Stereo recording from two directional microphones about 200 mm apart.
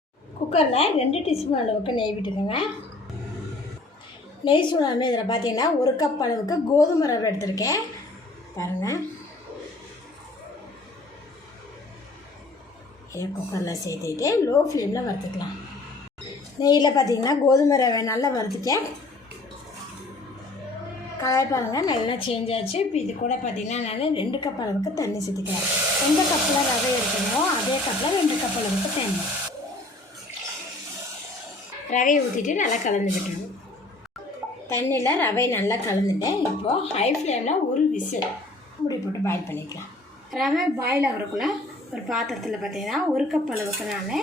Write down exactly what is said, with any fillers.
குக்கரில் ரெண்டு டீஸ்பூன் அளவுக்கு நெய் விட்டுக்கோங்க. நெய் சூடாமல் இதில் பார்த்தீங்கன்னா ஒரு கப் அளவுக்கு கோதுமை ரவை எடுத்துருக்கேன் பாருங்கள். இதை குக்கரில் சேர்த்துட்டு லோ ஃப்ளேமில் வறுத்துக்கலாம். நெய்யில் பார்த்தீங்கன்னா கோதுமை ரவை நல்லா வறுத்துட்டேன். கலர் பாருங்கள் நல்லா சேஞ்ச் ஆச்சு. இப்போ இது கூட பார்த்திங்கன்னா நான் ரெண்டு கப் அளவுக்கு தண்ணி சேர்த்துக்கிறேன். எந்த கப்பில் ரவை எடுத்துக்கணும் அதே கப்பில் ரெண்டு கப் அளவுக்கு தண்ணி ரவையை ஊற்றிட்டு நல்லா கலந்து விட்டுணும். தண்ணியில் ரவை நல்லா கலந்துட்டேன். இப்போது ஹை ஃப்ளேமில் ஒரு விசில் மூடி போட்டு பாயில் பண்ணிக்கலாம். ரவை பாயில் ஆகிறக்குள்ள ஒரு பாத்திரத்தில் பார்த்திங்கன்னா ஒரு கப் அளவுக்கு நான்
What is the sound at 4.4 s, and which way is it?
A woman's voice, 25° left (ahead or behind).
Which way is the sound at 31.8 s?
40° left (ahead or behind).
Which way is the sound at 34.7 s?
10° left (ahead or behind).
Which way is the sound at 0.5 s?
30° left (ahead or behind).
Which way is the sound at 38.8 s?
15° left (ahead or behind).